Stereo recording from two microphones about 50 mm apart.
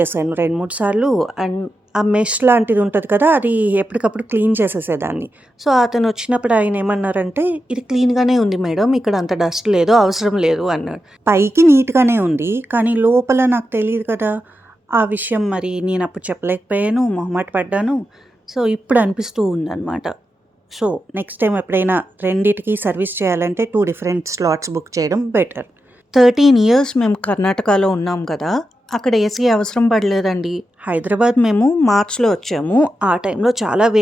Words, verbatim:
చేశాను రెండు మూడు సార్లు. అండ్ ఆ మెష్ లాంటిది ఉంటుంది కదా, అది ఎప్పటికప్పుడు క్లీన్ చేసేసేదాన్ని. సో అతను వచ్చినప్పుడు ఆయన ఏమన్నారంటే, ఇది క్లీన్గానే ఉంది మేడం, ఇక్కడ అంత డస్ట్ లేదు, అవసరం లేదు అన్నాడు. పైకి నీట్గానే ఉంది కానీ లోపల నాకు తెలియదు కదా ఆ విషయం. మరి నేను అప్పుడు చెప్పలేకపోయాను, మొహమాట పడ్డాను. సో ఇప్పుడు అనిపిస్తూ ఉందన్నమాట. సో నెక్స్ట్ టైం ఎప్పుడైనా రెండిటికి సర్వీస్ చేయాలంటే టూ డిఫరెంట్ స్లాట్స్ బుక్ చేయడం బెటర్. థర్టీన్ ఇయర్స్ మేము కర్ణాటకలో ఉన్నాం కదా, అక్కడ ఏసీ అవసరం పడలేదండి. హైదరాబాద్ మేము మార్చ్లో వచ్చాము, ఆ టైంలో చాలా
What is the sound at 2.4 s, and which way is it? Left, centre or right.
Speech, right.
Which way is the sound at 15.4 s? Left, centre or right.
Centre.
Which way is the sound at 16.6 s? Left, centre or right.
Right.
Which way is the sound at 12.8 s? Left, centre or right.
Right.